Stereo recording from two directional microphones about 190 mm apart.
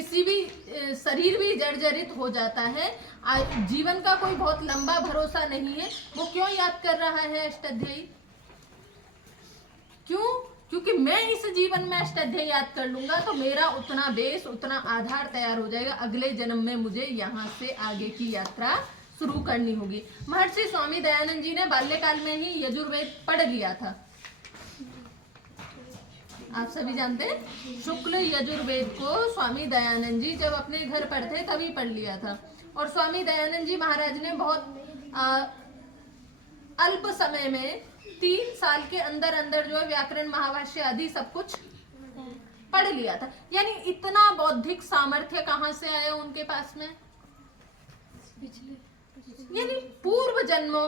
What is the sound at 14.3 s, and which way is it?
A woman's voice, 20° left (ahead or behind).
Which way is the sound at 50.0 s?
15° left (ahead or behind).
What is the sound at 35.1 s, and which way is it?
A woman's voice, 15° left (ahead or behind).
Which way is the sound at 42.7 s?
15° left (ahead or behind).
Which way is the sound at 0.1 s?
20° left (ahead or behind).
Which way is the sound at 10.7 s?
15° left (ahead or behind).